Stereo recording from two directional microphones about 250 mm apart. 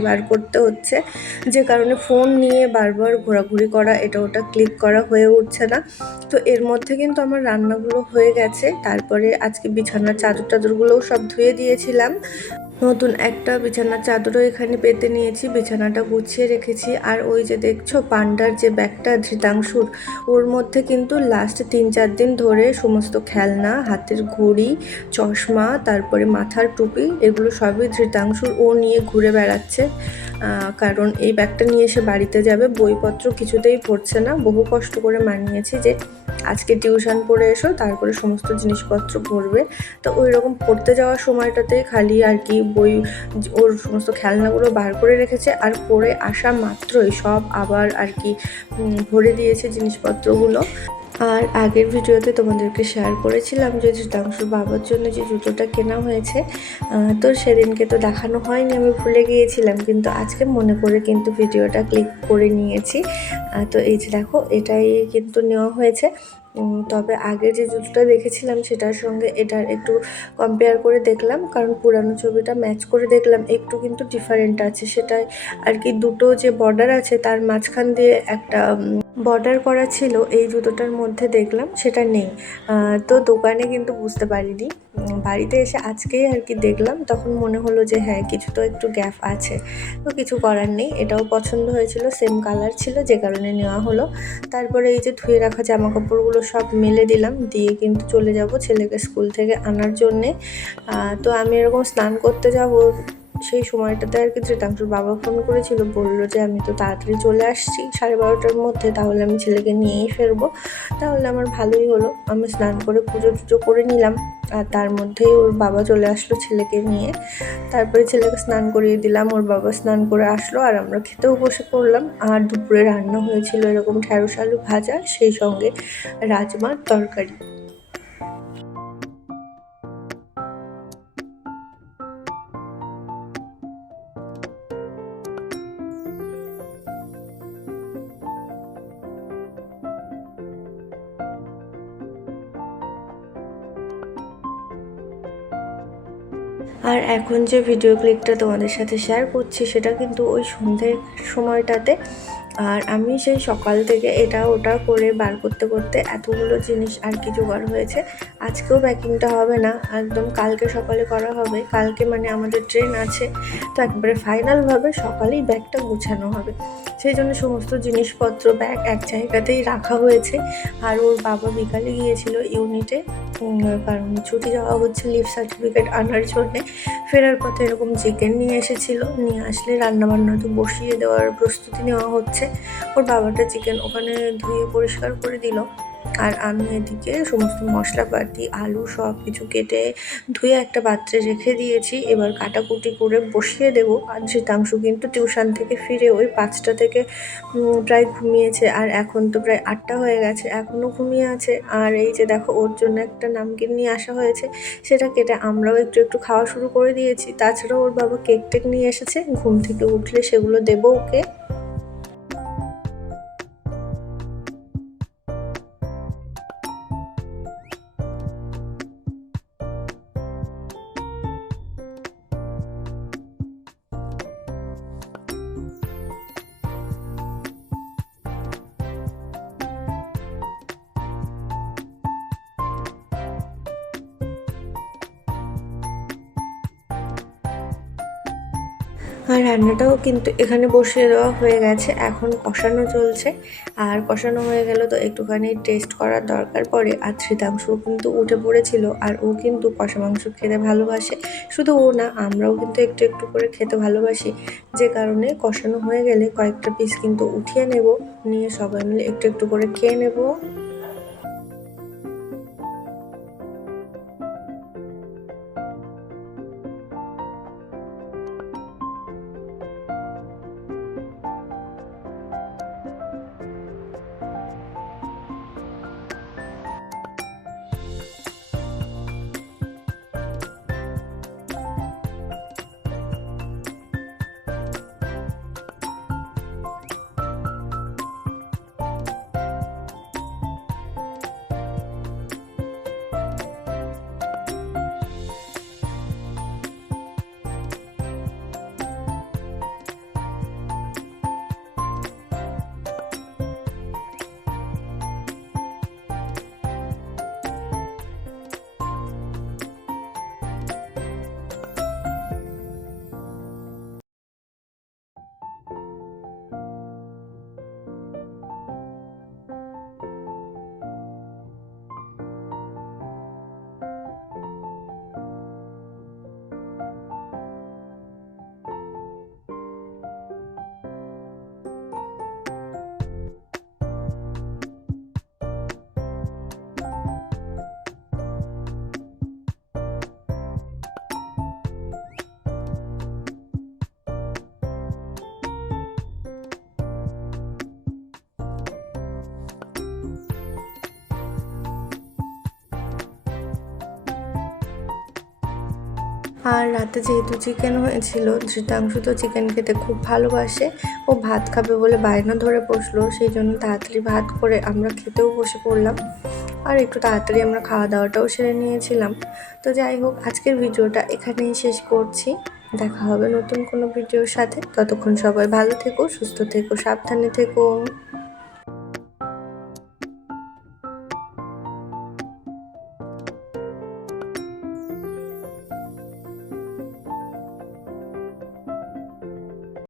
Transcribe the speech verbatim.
বার করতে হচ্ছে, যে কারণে ফোন নিয়ে বারবার ঘোরাঘুরি করা, এটা ওটা ক্লিক করা হয়ে উঠছে না। তো এর মধ্যে কিন্তু আমার রান্নাগুলো হয়ে গেছে। তারপরে আজকে বিছানার চাদর টাদরগুলোও সব ধুয়ে দিয়েছিলাম। নতুন একটা বিছানার চাদরও এখানে পেতে নিয়েছি, বিছানাটা গুছিয়ে রেখেছি। আর ওই যে দেখছো পান্ডার যে ব্যাগটা ধৃতাংশুর, ওর মধ্যে কিন্তু লাস্ট তিন চার দিন ধরে সমস্ত খেলনা, হাতের ঘড়ি, চশমা, তারপরে মাথার টুপি, এগুলো সবই ধৃতাংশুর। ও নিয়ে ঘুরে বেড়াচ্ছে, কারণ এই ব্যাগটা নিয়ে এসে বাড়িতে যাবে। বইপত্র কিছুতেই পড়ছে না। বহু কষ্ট করে মানিয়েছি যে আজকে টিউশন পড়ে এসো, তারপরে সমস্ত জিনিসপত্র ভরবে। তো ওই রকম পড়তে যাওয়ার সময়টাতে খালি আর কি বই, ওর সমস্ত খেলনাগুলো বার করে রেখেছে। আর পড়ে আসা মাত্রই সব আবার আর কি ভরে দিয়েছে জিনিসপত্রগুলো। আর আগের ভিডিওতে তোমাদেরকে শেয়ার করেছিলাম যে ধৃতাংশুর বাবার জন্য যে জুতোটা কেনা হয়েছে, তো সেদিনকে তো দেখানো হয়নি, আমি ভুলে গিয়েছিলাম, কিন্তু আজকে মনে করে কিন্তু ভিডিওটা ক্লিক করে নিয়েছি। তো এই যে দেখো, এটাই কিন্তু নেওয়া হয়েছে। তবে আগে যে জুতোটা দেখেছিলাম সেটার সঙ্গে এটার একটু কম্পেয়ার করে দেখলাম, কারণ পুরানো ছবিটা ম্যাচ করে দেখলাম একটু কিন্তু ডিফারেন্ট আছে। সেটাই আর কি, দুটো যে বর্ডার আছে তার মাঝখান দিয়ে একটা বর্ডার করা ছিল, এই জুতোটার মধ্যে দেখলাম সেটা নেই। তো দোকানে কিন্তু বুঝতে পারিনি, বাড়িতে এসে আজকেই আর কি দেখলাম, তখন মনে হলো যে হ্যাঁ কিছু তো একটু গ্যাপ আছে। তো কিছু করার নেই, এটাও পছন্দ হয়েছিল, সেম কালার ছিল, যে কারণে নেওয়া হলো। তারপরে এই যে ধুয়ে রাখা জামা কাপড়গুলো সব মেলে দিলাম, দিয়ে কিন্তু চলে যাব ছেলেকে স্কুল থেকে আনার জন্যে। তো আমি এরকম স্নান করতে যাব, সেই সময়টাতে আর কি ধৃতাংশুর বাবা ফোন করেছিল, বললো যে আমি তো তাড়াতাড়ি চলে আসছি সাড়ে বারোটার মধ্যে, তাহলে আমি ছেলেকে নিয়েই ফেরবো। তাহলে আমার ভালোই হলো, আমি স্নান করে পুজো টুজো করে নিলাম, আর তার মধ্যেই ওর বাবা চলে আসলো ছেলেকে নিয়ে। তারপরে ছেলেকে স্নান করিয়ে দিলাম, ওর বাবা স্নান করে আসলো, আর আমরা খেতেও বসে পড়লাম। আর দুপুরে রান্না হয়েছিল এরকম ঢ্যাঁড়স আলু ভাজা, সেই সঙ্গে রাজমার তরকারি। আর এখন যে ভিডিও ক্লিপটা তোমাদের সাথে শেয়ার করছি সেটা কিন্তু ওই সন্ধ্যের সময়টাতে। আর আমি সেই সকাল থেকে এটা ওটা করে বার করতে করতে এতগুলো জিনিস আর কি জোগাড় হয়েছে। আজকেও প্যাকিংটা হবে না, একদম কালকে সকালে করা হবে। কালকে মানে আমাদের ট্রেন আছে, তো একবারে ফাইনালভাবে সকালেই ব্যাগটা গুছানো হবে। সেই জন্য সমস্ত জিনিসপত্র ব্যাগ এক জায়গাতেই রাখা হয়েছে। আর ওর বাবা বিকালে গিয়েছিল ইউনিটে, কারণ ছুটি যাওয়া হচ্ছে লিভ সার্টিফিকেট আনার জন্যে। ফেরার পথে এরকম চিকেন নিয়ে এসেছিলো, নিয়ে আসলে রান্নাবান্না তো বসিয়ে দেওয়ার প্রস্তুতি নেওয়া হচ্ছে। ওর বাবাটা চিকেন ওখানে ধুয়ে পরিষ্কার করে দিল, আর আমি এদিকে সমস্ত মশলাপাতি, আলু সব কিছু কেটে ধুয়ে একটা পাত্রে রেখে দিয়েছি। এবার কাটাকুটি করে বসিয়ে দেবো। আর ধৃতাংশু কিন্তু টিউশন থেকে ফিরে ওই পাঁচটা থেকে প্রায় ঘুমিয়েছে, আর এখন তো প্রায় আটটা হয়ে গেছে, এখনও ঘুমিয়ে আছে। আর এই যে দেখো, ওর জন্য একটা নামকিন নিয়ে আসা হয়েছে, সেটা কেটে আমরাও একটু একটু খাওয়া শুরু করে দিয়েছি। তাছাড়াও ওর বাবা কেক টেক নিয়ে এসেছে, ঘুম থেকে উঠলে সেগুলো দেবো ওকে। আর রান্নাটাও কিন্তু এখানে বসিয়ে দেওয়া হয়ে গেছে, এখন কষানো চলছে। আর কষানো হয়ে গেল তো একটুখানি টেস্ট করার দরকার পড়ে। আর শীতাংশও কিন্তু উঠে পড়েছিল, আর ও কিন্তু কষা মাংস খেতে ভালোবাসে। শুধু ও না, আমরাও কিন্তু একটু একটু করে খেতে ভালোবাসি, যে কারণে কষানো হয়ে গেলে কয়েকটা পিস কিন্তু উঠিয়ে নেব, নিয়ে সবাই মিলে একটু একটু করে খেয়ে নেব। আর রাতে যেহেতু চিকেন হয়েছিল, শীতাংশু তো চিকেন খেতে খুব ভালোবাসে, ও ভাত খাবে বলে বায়না ধরে বসলো, সেই জন্য তাড়াতাড়ি ভাত করে আমরা খেতেও বসে পড়লাম। আর একটু তাড়াতাড়ি আমরা খাওয়া দাওয়াটাও সেরে নিয়েছিলাম। তো যাই হোক, আজকের ভিডিওটা এখানেই শেষ করছি। দেখা হবে নতুন কোনো ভিডিওর সাথে। ততক্ষণ সবাই ভালো থেকো, সুস্থ থেকো, সাবধানে থেকো।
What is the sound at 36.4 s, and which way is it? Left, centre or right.
Speech, centre.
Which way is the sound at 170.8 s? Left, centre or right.
Centre.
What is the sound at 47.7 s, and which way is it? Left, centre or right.
Speech, centre.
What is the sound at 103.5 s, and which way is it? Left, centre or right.
Speech, centre.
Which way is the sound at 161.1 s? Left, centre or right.
Centre.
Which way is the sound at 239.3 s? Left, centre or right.
Centre.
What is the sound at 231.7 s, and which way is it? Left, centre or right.
Music, centre.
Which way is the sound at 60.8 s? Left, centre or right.
Centre.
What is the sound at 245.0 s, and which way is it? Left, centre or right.
Speech, centre.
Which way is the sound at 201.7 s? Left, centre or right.
Centre.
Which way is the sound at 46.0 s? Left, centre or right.
Centre.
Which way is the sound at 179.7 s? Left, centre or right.
Centre.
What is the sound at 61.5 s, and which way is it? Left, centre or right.
Speech, centre.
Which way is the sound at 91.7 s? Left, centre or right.
Centre.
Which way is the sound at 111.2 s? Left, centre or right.
Centre.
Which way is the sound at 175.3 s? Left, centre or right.
Centre.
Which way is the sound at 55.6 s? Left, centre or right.
Centre.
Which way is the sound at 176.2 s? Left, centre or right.
Centre.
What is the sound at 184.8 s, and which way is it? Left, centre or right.
Speech, centre.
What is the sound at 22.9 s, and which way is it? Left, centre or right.
Speech, centre.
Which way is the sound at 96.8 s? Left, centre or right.
Centre.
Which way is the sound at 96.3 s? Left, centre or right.
Centre.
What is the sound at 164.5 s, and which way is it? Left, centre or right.
Speech, centre.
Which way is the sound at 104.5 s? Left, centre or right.
Centre.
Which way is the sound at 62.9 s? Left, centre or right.
Centre.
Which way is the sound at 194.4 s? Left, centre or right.
Centre.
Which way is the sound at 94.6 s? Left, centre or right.
Centre.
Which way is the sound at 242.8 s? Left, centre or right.
Centre.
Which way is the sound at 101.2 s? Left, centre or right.
Centre.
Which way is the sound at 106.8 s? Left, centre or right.
Centre.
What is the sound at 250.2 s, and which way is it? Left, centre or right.
Speech, centre.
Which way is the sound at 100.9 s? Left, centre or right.
Centre.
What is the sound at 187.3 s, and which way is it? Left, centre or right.
A woman's voice, centre.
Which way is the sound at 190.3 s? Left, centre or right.
Centre.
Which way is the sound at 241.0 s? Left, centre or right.
Centre.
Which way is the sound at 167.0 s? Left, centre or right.
Centre.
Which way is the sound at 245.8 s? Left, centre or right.
Centre.